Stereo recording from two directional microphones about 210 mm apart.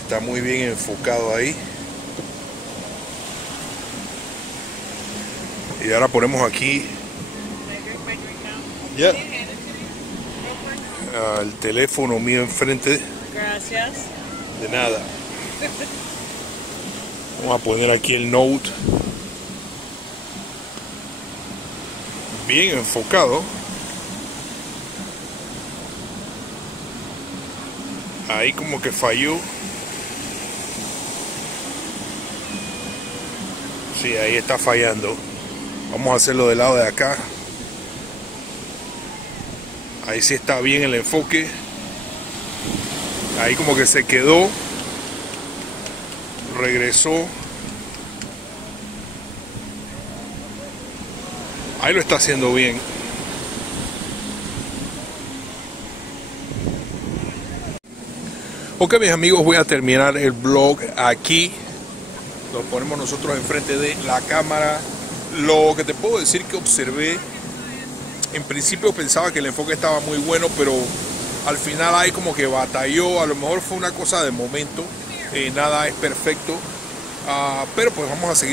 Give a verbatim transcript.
Está muy bien enfocado ahí. Y ahora ponemos aquí ya yeah. el teléfono mío enfrente. Gracias. De nada. Vamos a poner aquí el Note. Bien enfocado. Ahí como que falló. Sí, ahí está fallando. Vamos a hacerlo del lado de acá. Ahí sí está bien el enfoque. Ahí como que se quedó. Regresó. Ahí lo está haciendo bien. Ok, mis amigos, voy a terminar el vlog aquí. Lo ponemos nosotros enfrente de la cámara. Lo que te puedo decir que observé, en principio pensaba que el enfoque estaba muy bueno, pero al final ahí como que batalló. A lo mejor fue una cosa de momento, eh, nada es perfecto, uh, pero pues vamos a seguir.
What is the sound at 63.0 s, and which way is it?
Speech, centre (ahead or behind).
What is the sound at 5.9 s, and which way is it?
Speech, 15° left (ahead or behind).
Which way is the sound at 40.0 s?
5° left (ahead or behind).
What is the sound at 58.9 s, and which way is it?
Speech, 5° right (ahead or behind).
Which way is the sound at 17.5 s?
30° left (ahead or behind).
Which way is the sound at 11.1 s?
15° left (ahead or behind).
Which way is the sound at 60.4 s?
15° left (ahead or behind).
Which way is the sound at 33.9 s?
10° left (ahead or behind).